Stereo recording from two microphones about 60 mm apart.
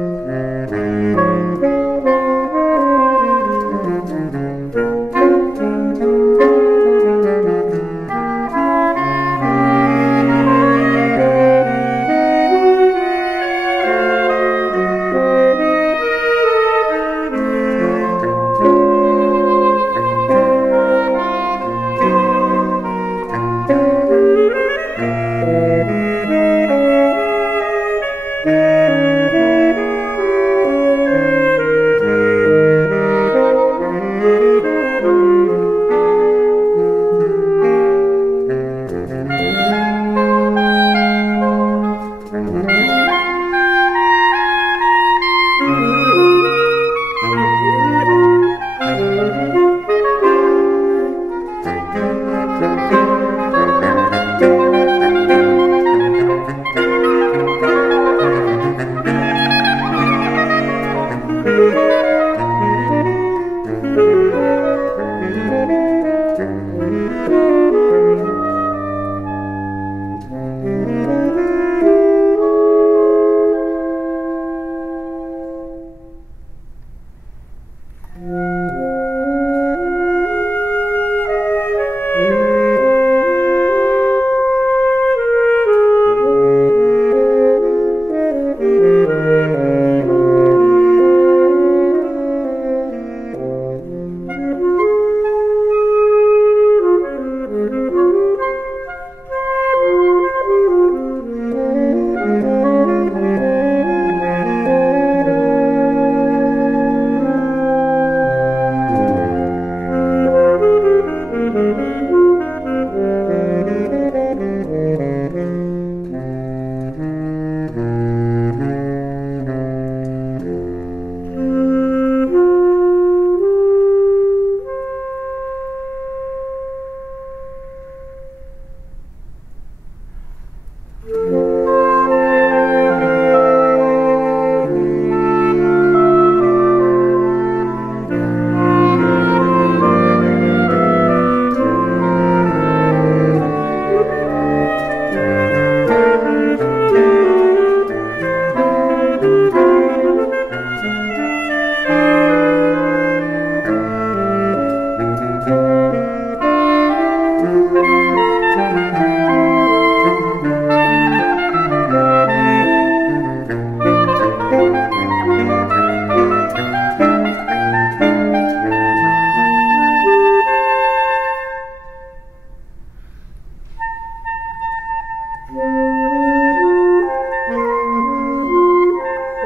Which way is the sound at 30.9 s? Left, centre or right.
Left.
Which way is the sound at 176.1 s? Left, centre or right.
Right.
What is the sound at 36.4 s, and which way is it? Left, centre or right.
Music, centre.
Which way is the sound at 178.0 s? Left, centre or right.
Right.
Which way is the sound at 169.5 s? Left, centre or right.
Right.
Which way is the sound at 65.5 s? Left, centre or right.
Centre.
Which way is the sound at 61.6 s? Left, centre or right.
Centre.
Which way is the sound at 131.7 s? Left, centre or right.
Centre.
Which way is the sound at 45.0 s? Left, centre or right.
Right.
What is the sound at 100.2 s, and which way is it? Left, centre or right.
Music, left.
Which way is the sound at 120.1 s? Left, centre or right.
Centre.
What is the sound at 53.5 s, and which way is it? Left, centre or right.
Clarinet, right.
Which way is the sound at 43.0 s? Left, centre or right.
Right.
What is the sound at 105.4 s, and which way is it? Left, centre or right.
Music, centre.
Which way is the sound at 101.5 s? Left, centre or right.
Centre.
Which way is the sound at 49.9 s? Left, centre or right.
Right.